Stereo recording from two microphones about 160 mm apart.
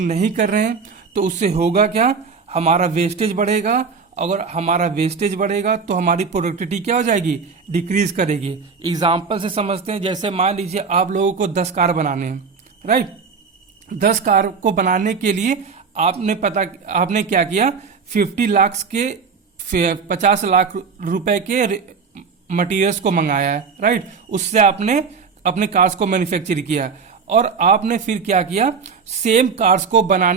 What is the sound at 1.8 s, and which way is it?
A man's voice, 40° right (ahead or behind).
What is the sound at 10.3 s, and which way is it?
A man's voice, 40° right (ahead or behind).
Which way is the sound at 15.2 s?
50° right (ahead or behind).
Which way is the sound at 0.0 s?
50° right (ahead or behind).